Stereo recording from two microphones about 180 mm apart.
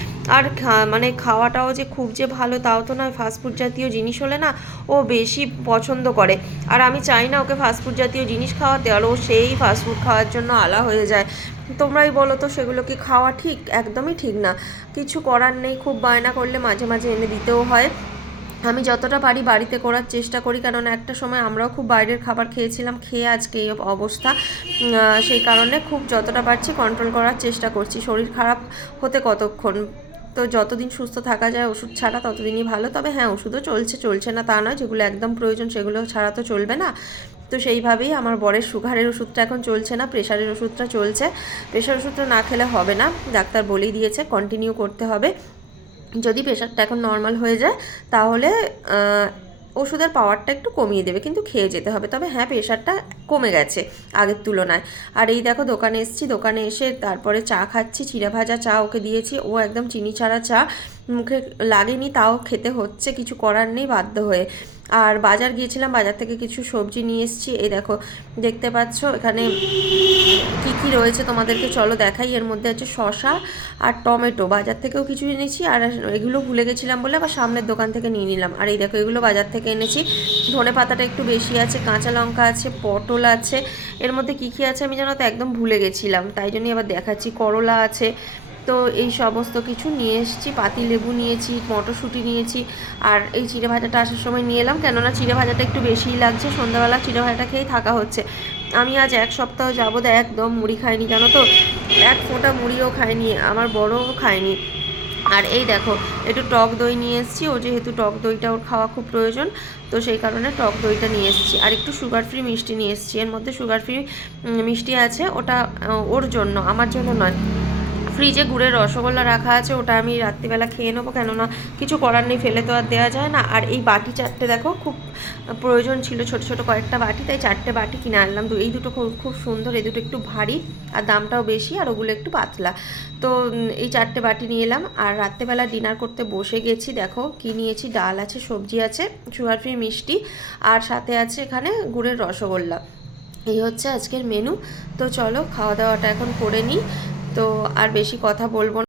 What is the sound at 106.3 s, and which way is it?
A woman's voice, 15° right (ahead or behind).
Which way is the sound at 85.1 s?
15° right (ahead or behind).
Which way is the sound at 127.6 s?
15° right (ahead or behind).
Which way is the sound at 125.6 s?
10° right (ahead or behind).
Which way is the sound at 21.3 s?
20° right (ahead or behind).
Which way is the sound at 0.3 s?
15° right (ahead or behind).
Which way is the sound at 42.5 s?
25° right (ahead or behind).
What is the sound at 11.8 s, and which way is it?
A woman's voice, 15° right (ahead or behind).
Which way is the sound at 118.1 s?
15° right (ahead or behind).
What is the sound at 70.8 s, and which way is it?
A woman's voice, 25° right (ahead or behind).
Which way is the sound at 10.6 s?
35° right (ahead or behind).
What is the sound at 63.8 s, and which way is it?
A woman's voice, 30° right (ahead or behind).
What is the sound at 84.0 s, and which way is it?
A woman's voice, 15° right (ahead or behind).